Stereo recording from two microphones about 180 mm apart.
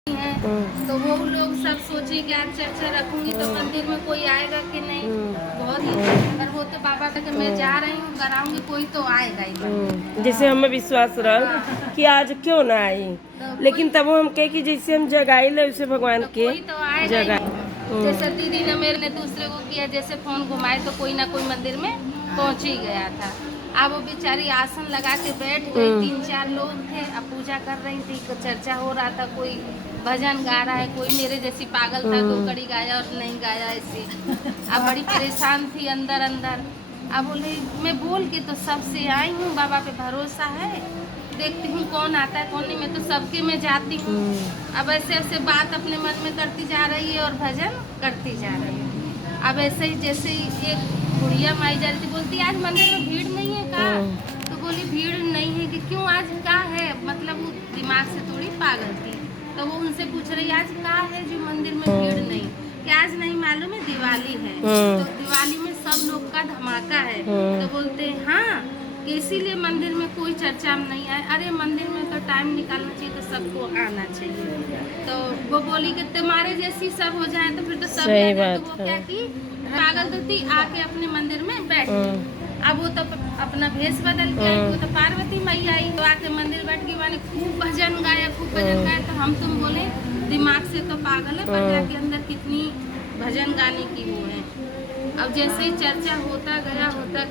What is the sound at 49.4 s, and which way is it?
A woman's voice, 5° right (ahead or behind).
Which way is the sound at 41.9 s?
5° right (ahead or behind).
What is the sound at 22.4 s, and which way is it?
A woman's voice, centre (ahead or behind).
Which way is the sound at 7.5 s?
10° right (ahead or behind).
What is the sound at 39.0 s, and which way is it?
Speech, 5° right (ahead or behind).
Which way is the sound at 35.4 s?
5° right (ahead or behind).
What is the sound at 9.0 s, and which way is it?
A woman's voice, 20° right (ahead or behind).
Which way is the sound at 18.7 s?
Centre (ahead or behind).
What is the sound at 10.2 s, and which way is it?
Speech, 5° left (ahead or behind).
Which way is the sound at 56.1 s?
10° right (ahead or behind).